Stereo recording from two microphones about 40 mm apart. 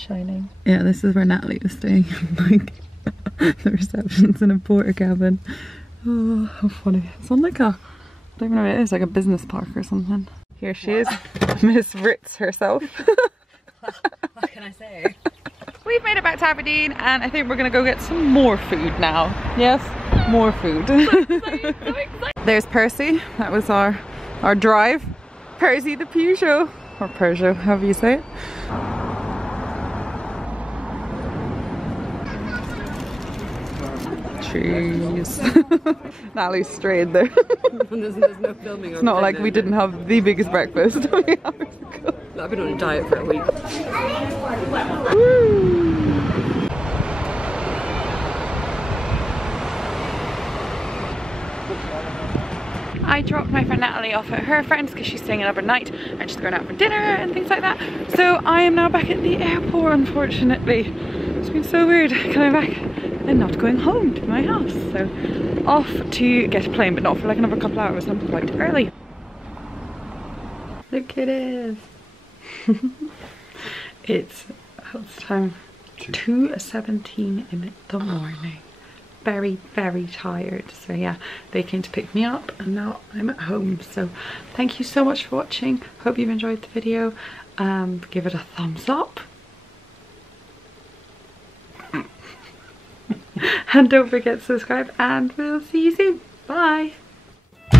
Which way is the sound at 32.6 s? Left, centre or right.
Centre.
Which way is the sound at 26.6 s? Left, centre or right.
Centre.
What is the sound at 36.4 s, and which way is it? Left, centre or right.
Speech, right.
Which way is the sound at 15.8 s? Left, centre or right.
Centre.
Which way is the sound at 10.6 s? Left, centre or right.
Right.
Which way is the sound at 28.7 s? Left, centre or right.
Centre.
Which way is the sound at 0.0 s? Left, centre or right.
Centre.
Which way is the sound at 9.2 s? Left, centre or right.
Centre.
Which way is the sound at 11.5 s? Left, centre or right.
Right.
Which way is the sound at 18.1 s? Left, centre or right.
Centre.